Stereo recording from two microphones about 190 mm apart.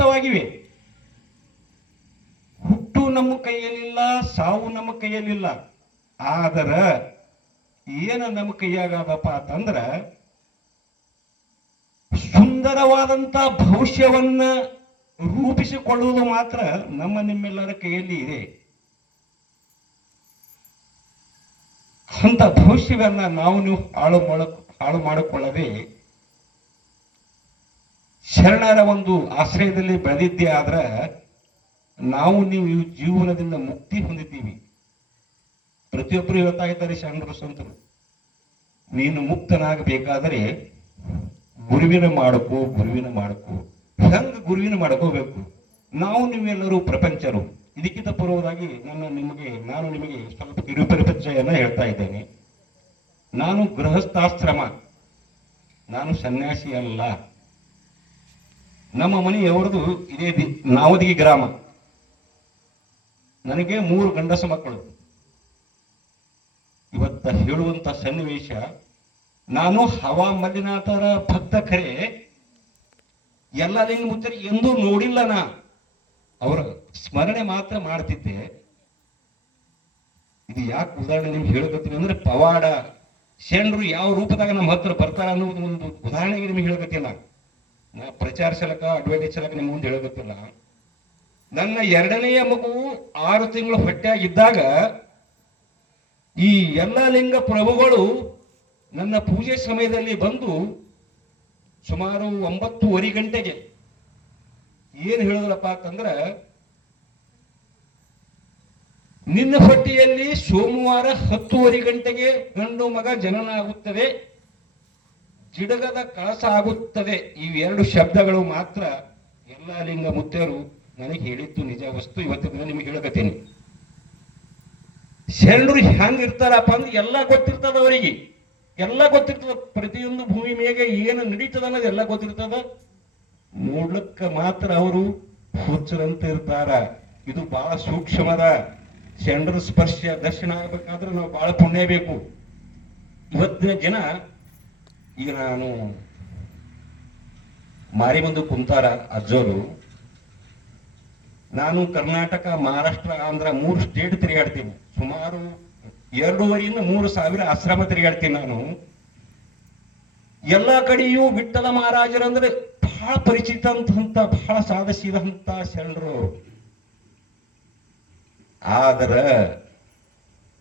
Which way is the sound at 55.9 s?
65° right (ahead or behind).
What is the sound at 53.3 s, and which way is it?
A man's voice, 65° right (ahead or behind).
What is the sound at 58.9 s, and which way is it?
A man's voice, 70° right (ahead or behind).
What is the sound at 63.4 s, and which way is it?
A man's voice, 70° right (ahead or behind).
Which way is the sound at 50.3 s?
70° right (ahead or behind).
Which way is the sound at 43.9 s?
70° right (ahead or behind).